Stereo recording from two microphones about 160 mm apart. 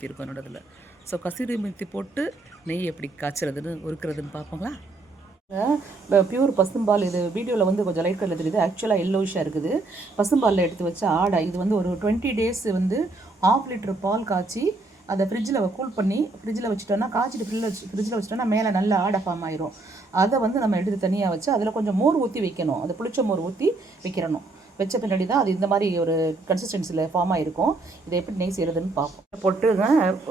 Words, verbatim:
இருக்கும் என்னோட இதில். ஸோ கசூரி மெத்தி போட்டு நெய் எப்படி காய்ச்சறதுன்னு உருக்கிறதுன்னு பார்ப்போங்களா. பியூர் பசும்பால், இது வீடியோவில் வந்து கொஞ்சம் லைட் கலர் தெரியுது, ஆக்சுவலாக எல்லோயிஷாக இருக்குது. பசும்பாலில் எடுத்து வச்ச ஆடை இது வந்து ஒரு டுவெண்ட்டி டேஸ் வந்து ஹாஃப் லிட்டர் பால் காய்ச்சி அதை ஃப்ரிட்ஜில் கூல் பண்ணி ஃப்ரிட்ஜில் வச்சுட்டோன்னா, காய்ச்சிட்டு ஃப்ரிட்ஜில் வச்சு ஃப்ரிட்ஜில் வச்சுட்டோன்னா மேலே நல்ல ஆடை ஃபார்ம் ஆயிரும். அதை வந்து நம்ம எடுத்து தனியாக வச்சு அதில் கொஞ்சம் மோர் ஊற்றி வைக்கணும். அதை புளிச்ச மோர் ஊற்றி வைக்கிறணும். வச்ச பின்னாடி தான் அது இந்த மாதிரி ஒரு கன்சிஸ்டன்சியில் ஃபார்ம் ஆகிருக்கும். இதை எப்படி நெய் செய்கிறதுன்னு பார்ப்போம். போட்டுங்க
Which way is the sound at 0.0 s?
10° left (ahead or behind).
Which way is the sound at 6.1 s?
15° right (ahead or behind).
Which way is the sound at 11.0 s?
10° right (ahead or behind).